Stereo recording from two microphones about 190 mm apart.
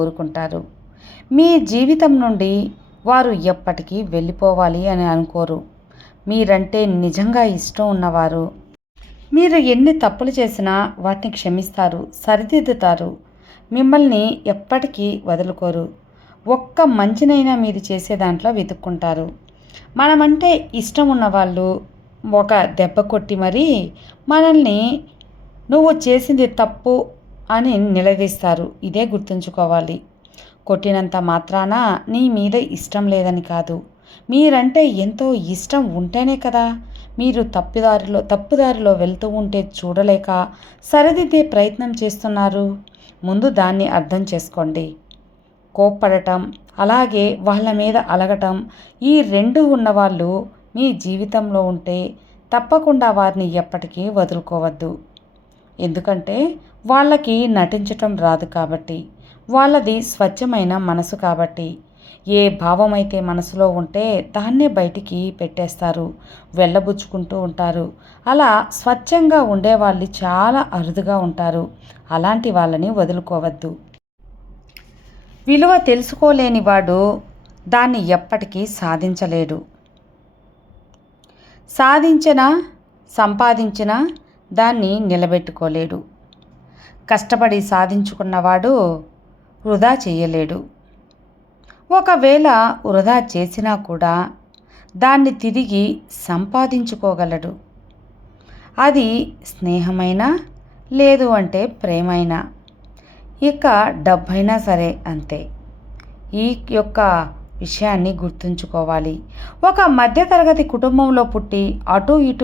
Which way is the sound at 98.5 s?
15° right (ahead or behind).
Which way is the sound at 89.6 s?
15° right (ahead or behind).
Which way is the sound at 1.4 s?
15° right (ahead or behind).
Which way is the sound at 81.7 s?
15° right (ahead or behind).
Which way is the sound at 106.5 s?
5° left (ahead or behind).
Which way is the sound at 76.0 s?
15° right (ahead or behind).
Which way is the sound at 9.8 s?
5° left (ahead or behind).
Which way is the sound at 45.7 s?
15° left (ahead or behind).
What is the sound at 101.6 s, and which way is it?
Speech, 5° left (ahead or behind).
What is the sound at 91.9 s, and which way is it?
A woman's voice, 15° right (ahead or behind).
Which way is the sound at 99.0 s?
15° right (ahead or behind).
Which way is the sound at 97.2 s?
15° right (ahead or behind).